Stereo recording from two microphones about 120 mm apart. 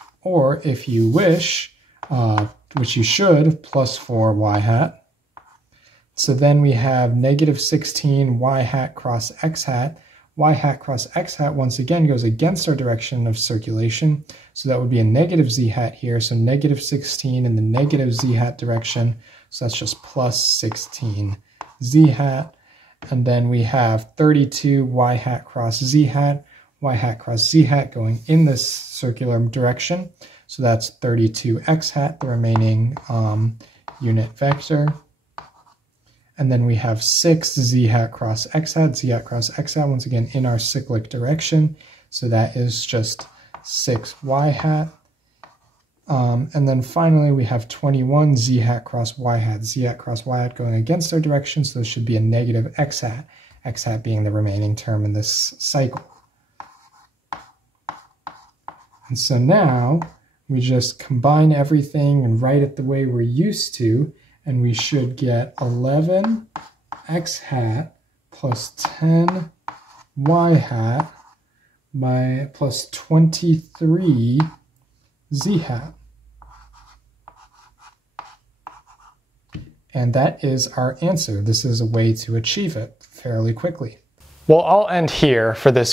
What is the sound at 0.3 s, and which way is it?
Speech, 50° right (ahead or behind).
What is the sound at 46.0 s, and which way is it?
Speech, 55° right (ahead or behind).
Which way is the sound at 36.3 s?
50° right (ahead or behind).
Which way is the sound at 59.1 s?
55° right (ahead or behind).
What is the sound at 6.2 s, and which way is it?
Speech, 50° right (ahead or behind).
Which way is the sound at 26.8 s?
70° right (ahead or behind).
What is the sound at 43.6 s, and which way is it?
Speech, 45° right (ahead or behind).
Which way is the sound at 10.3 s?
75° right (ahead or behind).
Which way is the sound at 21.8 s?
55° right (ahead or behind).